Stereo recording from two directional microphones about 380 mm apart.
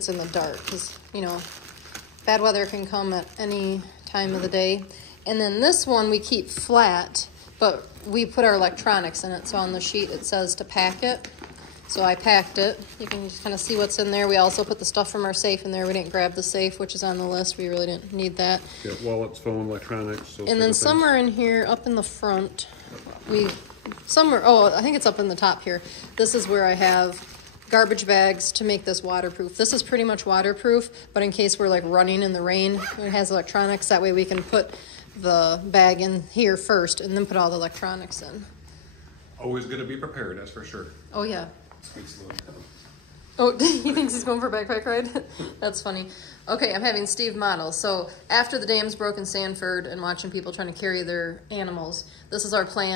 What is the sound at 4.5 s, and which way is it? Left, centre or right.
A woman's voice, centre.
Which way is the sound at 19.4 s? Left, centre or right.
Centre.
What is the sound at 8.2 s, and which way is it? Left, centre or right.
A woman's voice, centre.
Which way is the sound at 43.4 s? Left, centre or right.
Centre.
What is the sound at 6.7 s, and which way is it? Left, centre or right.
A woman's voice, left.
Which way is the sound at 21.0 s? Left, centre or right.
Left.